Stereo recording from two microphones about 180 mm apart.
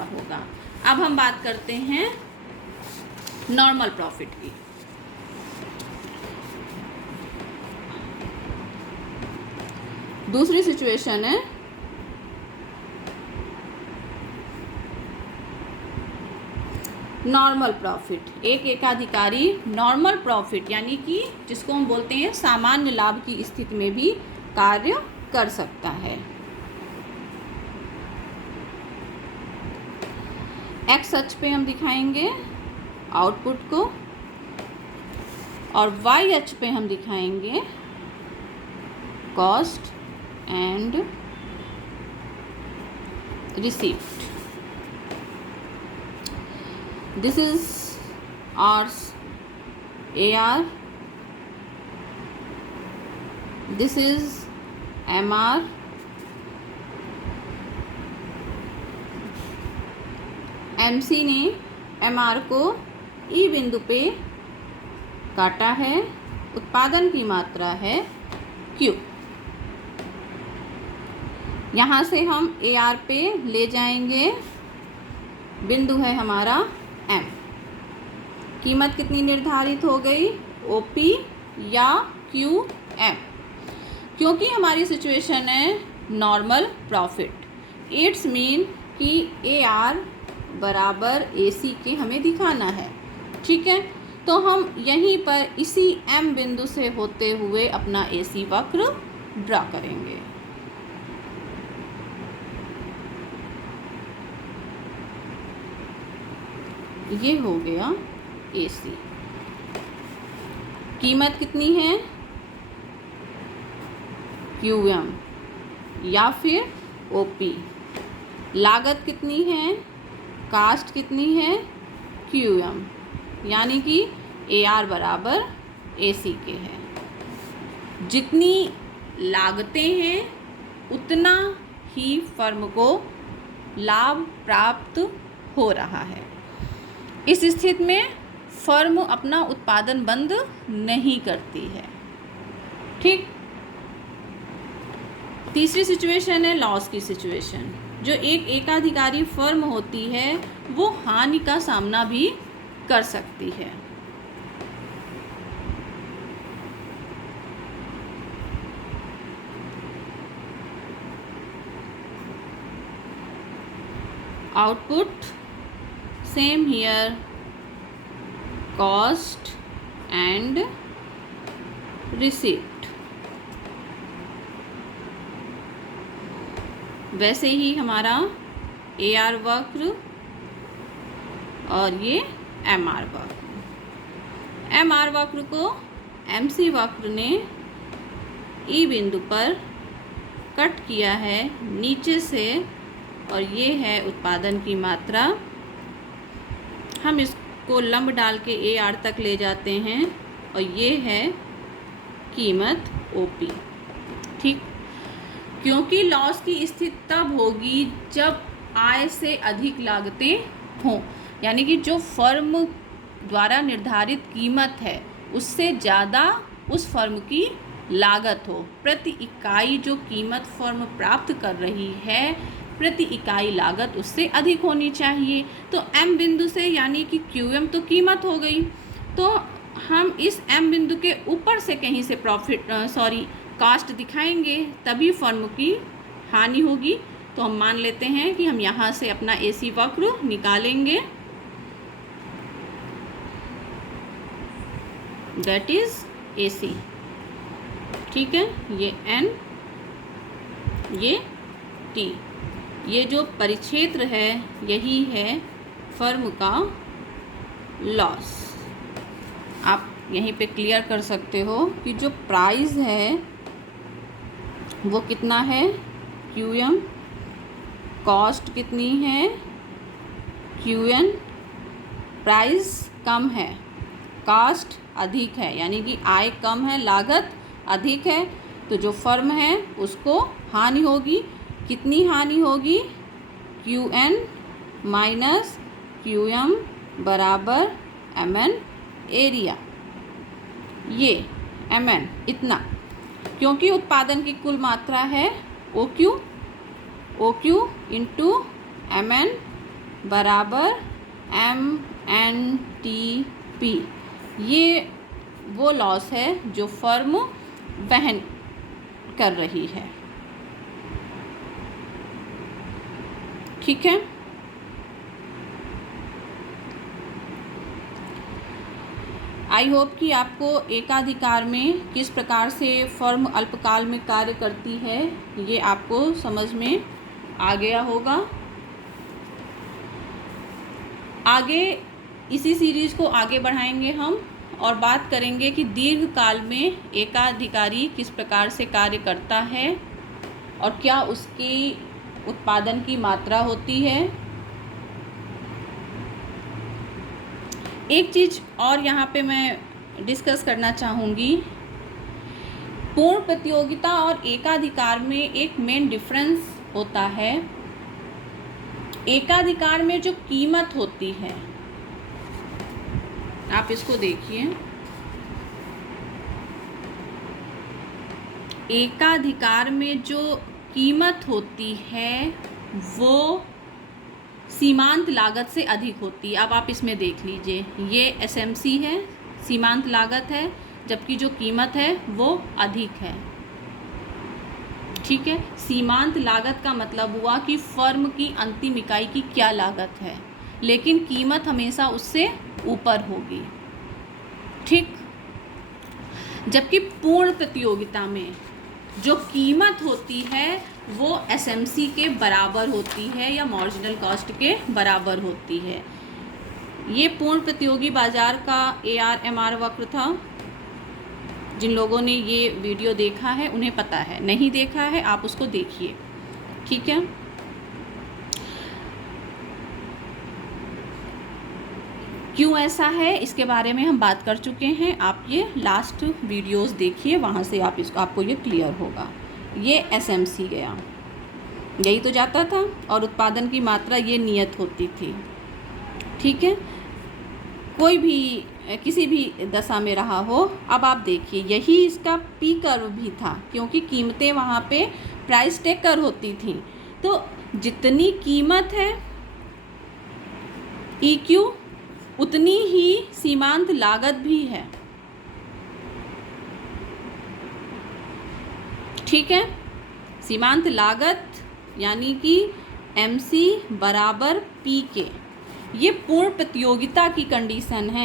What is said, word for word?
होगा। अब हम बात करते हैं नॉर्मल प्रॉफिट की। दूसरी सिचुएशन है नॉर्मल प्रॉफिट। एक एकाधिकारी नॉर्मल प्रॉफिट यानी कि जिसको हम बोलते हैं सामान्य लाभ की स्थिति में भी कार्य कर सकता है। एक्स अक्ष पे हम दिखाएंगे आउटपुट को और वाई अक्ष पे हम दिखाएंगे cost and receipt. This is hours A R, this is M R, M C ने एम आर को ई बिंदु पे काटा है, उत्पादन की मात्रा है क्यू। यहाँ से हम ए आर पे ले जाएंगे, बिंदु है हमारा एम। कीमत कितनी निर्धारित हो गई, ओ पी या क्यू एम। क्योंकि हमारी सिचुएशन है नॉर्मल प्रॉफिट, इट्स मीन कि ए आर बराबर ए सी के हमें दिखाना है। ठीक है, तो हम यहीं पर इसी एम बिंदु से होते हुए अपना ए सी वक्र ड्रा करेंगे। ये हो गया ए सी। कीमत कितनी है क्यू एम या फिर ओ पी। लागत कितनी है, कास्ट कितनी है क्यू एम, यानी कि ए आर बराबर ए सी के है। जितनी लागतें हैं उतना ही फर्म को लाभ प्राप्त हो रहा है। इस स्थिति में फर्म अपना उत्पादन बंद नहीं करती है। ठीक। तीसरी सिचुएशन है लॉस की सिचुएशन। जो एक एकाधिकारी फर्म होती है वो हानि का सामना भी कर सकती है। Output same here, cost and receipt. वैसे ही हमारा ए आर वक्र और ये एम आर वक्र। एम आर वक्र को एम सी वक्र ने ई बिंदु पर कट किया है नीचे से और ये है उत्पादन की मात्रा। हम इसको लंब डाल के ए आर तक ले जाते हैं और ये है कीमत ओ पी। ठीक। क्योंकि लॉस की स्थिति तब होगी जब आय से अधिक लागतें हों, यानी कि जो फर्म द्वारा निर्धारित कीमत है उससे ज़्यादा उस फर्म की लागत हो। प्रति इकाई जो कीमत फर्म प्राप्त कर रही है प्रति इकाई लागत उससे अधिक होनी चाहिए। तो एम बिंदु से यानी कि क्यू एम तो कीमत हो गई, तो हम इस एम बिंदु के ऊपर से कहीं से प्रॉफिट सॉरी कास्ट दिखाएंगे तभी फर्म की हानि होगी। तो हम मान लेते हैं कि हम यहाँ से अपना ए सी वक्र निकालेंगे दैट इज ए सी। ठीक है, ये एन, ये टी, ये जो परिक्षेत्र है यही है फर्म का लॉस। आप यहीं पे क्लियर कर सकते हो कि जो प्राइस है वो कितना है, क्यू एम, कॉस्ट कितनी है, क्यू एन, प्राइस कम है, कास्ट अधिक है, यानी कि आय कम है, लागत अधिक है, तो जो फर्म है उसको हानि होगी। कितनी हानि होगी, Q N minus Q M बराबर एम एन एरिया। ये एम एन इतना, क्योंकि उत्पादन की कुल मात्रा है O Q, O Q into M N बराबर एम एन टी पी। ये वो लॉस है जो फर्म वहन कर रही है। ठीक है, आई होप कि आपको एकाधिकार में किस प्रकार से फर्म अल्पकाल में कार्य करती है ये आपको समझ में आ गया होगा। आगे इसी सीरीज़ को आगे बढ़ाएंगे हम और बात करेंगे कि दीर्घकाल में एकाधिकारी किस प्रकार से कार्य करता है और क्या उसकी उत्पादन की मात्रा होती है। एक चीज़ और यहाँ पे मैं डिस्कस करना चाहूँगी, पूर्ण प्रतियोगिता और एकाधिकार में एक मेन डिफरेंस होता है। एकाधिकार में जो कीमत होती है, आप इसको देखिए, एकाधिकार में जो कीमत होती है वो सीमांत लागत से अधिक होती है। अब आप इसमें देख लीजिए, ये एस एम सी है, सीमांत लागत है, जबकि जो कीमत है वो अधिक है। ठीक है, सीमांत लागत का मतलब हुआ कि फर्म की अंतिम इकाई की क्या लागत है, लेकिन कीमत हमेशा उससे ऊपर होगी। ठीक, जबकि पूर्ण प्रतियोगिता में जो कीमत होती है वो एस एम सी के बराबर होती है या मार्जिनल कॉस्ट के बराबर होती है। ये पूर्ण प्रतियोगी बाजार का ए आर एम आर वक्र था। जिन लोगों ने ये वीडियो देखा है उन्हें पता है, नहीं देखा है आप उसको देखिए। ठीक है, क्यों ऐसा है इसके बारे में हम बात कर चुके हैं। आप ये लास्ट वीडियोस देखिए, वहाँ से आप इसको आपको ये क्लियर होगा। ये एस एम सी गया, यही तो जाता था, और उत्पादन की मात्रा ये नियत होती थी। ठीक है, कोई भी किसी भी दशा में रहा हो। अब आप देखिए, यही इसका पी कर्व भी था, क्योंकि कीमतें वहाँ पे प्राइस टेकर होती थी। तो जितनी कीमत है ई क्यू, उतनी ही सीमांत लागत भी है। ठीक है, सीमांत लागत यानी कि एम सी बराबर पी के, ये पूर्ण प्रतियोगिता की कंडीशन है।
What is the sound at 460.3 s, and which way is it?
A woman's voice, 35° right (ahead or behind).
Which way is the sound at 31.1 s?
20° right (ahead or behind).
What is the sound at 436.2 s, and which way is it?
A woman's voice, 35° right (ahead or behind).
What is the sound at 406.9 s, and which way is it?
Speech, 35° right (ahead or behind).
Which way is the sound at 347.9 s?
40° right (ahead or behind).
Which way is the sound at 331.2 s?
40° right (ahead or behind).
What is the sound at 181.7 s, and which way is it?
Speech, 35° right (ahead or behind).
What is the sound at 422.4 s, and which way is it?
A woman's voice, 35° right (ahead or behind).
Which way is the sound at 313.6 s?
30° right (ahead or behind).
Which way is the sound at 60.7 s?
20° right (ahead or behind).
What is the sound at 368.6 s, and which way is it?
A woman's voice, 40° right (ahead or behind).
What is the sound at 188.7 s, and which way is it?
A woman's voice, 35° right (ahead or behind).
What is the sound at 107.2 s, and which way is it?
A woman's voice, 25° right (ahead or behind).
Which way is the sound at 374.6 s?
35° right (ahead or behind).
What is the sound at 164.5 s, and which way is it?
A woman's voice, 35° right (ahead or behind).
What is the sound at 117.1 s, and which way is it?
A woman's voice, 25° right (ahead or behind).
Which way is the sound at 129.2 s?
50° right (ahead or behind).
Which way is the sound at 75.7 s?
20° right (ahead or behind).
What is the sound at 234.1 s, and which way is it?
A woman's voice, 45° right (ahead or behind).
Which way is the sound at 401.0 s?
45° right (ahead or behind).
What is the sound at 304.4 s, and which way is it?
A woman's voice, 25° right (ahead or behind).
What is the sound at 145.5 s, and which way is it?
A woman's voice, 35° right (ahead or behind).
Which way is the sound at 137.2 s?
40° right (ahead or behind).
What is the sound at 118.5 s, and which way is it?
A woman's voice, 25° right (ahead or behind).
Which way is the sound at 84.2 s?
25° right (ahead or behind).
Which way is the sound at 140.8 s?
35° right (ahead or behind).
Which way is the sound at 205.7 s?
55° right (ahead or behind).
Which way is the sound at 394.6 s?
45° right (ahead or behind).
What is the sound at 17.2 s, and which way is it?
A woman's voice, 15° right (ahead or behind).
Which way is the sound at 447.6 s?
35° right (ahead or behind).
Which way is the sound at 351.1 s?
35° right (ahead or behind).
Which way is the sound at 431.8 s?
25° right (ahead or behind).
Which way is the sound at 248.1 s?
40° right (ahead or behind).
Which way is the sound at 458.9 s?
35° right (ahead or behind).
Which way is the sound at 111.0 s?
25° right (ahead or behind).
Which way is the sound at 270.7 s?
25° right (ahead or behind).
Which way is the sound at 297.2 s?
25° right (ahead or behind).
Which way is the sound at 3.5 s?
40° right (ahead or behind).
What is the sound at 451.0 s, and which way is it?
A woman's voice, 35° right (ahead or behind).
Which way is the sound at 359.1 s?
30° right (ahead or behind).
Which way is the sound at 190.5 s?
35° right (ahead or behind).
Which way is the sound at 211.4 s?
50° right (ahead or behind).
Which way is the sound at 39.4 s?
20° right (ahead or behind).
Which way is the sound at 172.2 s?
30° right (ahead or behind).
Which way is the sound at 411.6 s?
30° right (ahead or behind).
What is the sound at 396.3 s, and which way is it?
A woman's voice, 40° right (ahead or behind).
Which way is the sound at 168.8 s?
30° right (ahead or behind).